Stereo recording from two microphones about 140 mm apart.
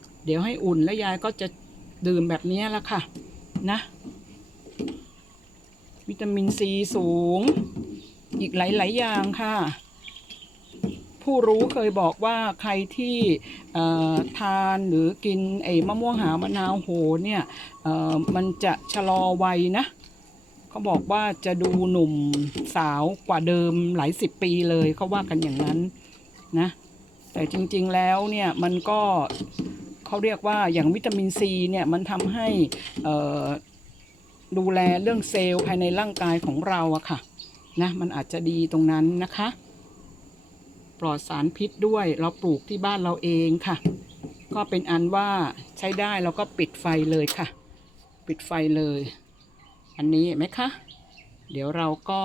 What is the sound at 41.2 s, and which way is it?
Speech, 5° left (ahead or behind).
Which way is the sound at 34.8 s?
15° left (ahead or behind).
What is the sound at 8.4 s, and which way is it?
Speech, 15° left (ahead or behind).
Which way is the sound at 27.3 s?
10° left (ahead or behind).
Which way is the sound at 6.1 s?
5° left (ahead or behind).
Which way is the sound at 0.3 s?
Centre (ahead or behind).